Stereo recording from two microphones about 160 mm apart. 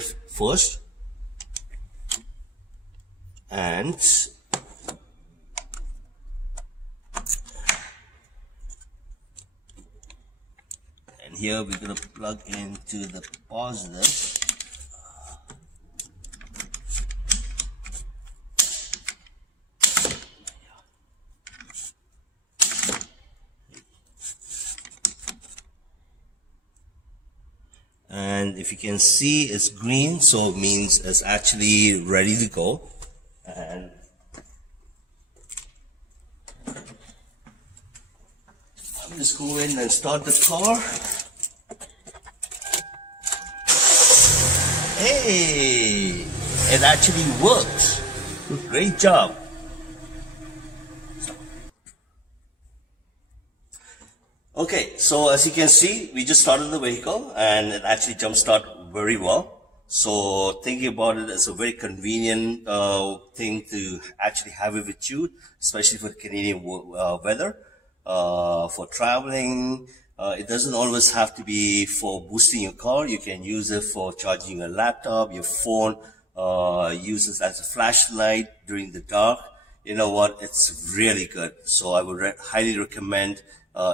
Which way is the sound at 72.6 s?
15° right (ahead or behind).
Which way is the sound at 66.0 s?
20° right (ahead or behind).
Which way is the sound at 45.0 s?
5° left (ahead or behind).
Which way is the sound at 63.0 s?
15° right (ahead or behind).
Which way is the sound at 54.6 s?
5° left (ahead or behind).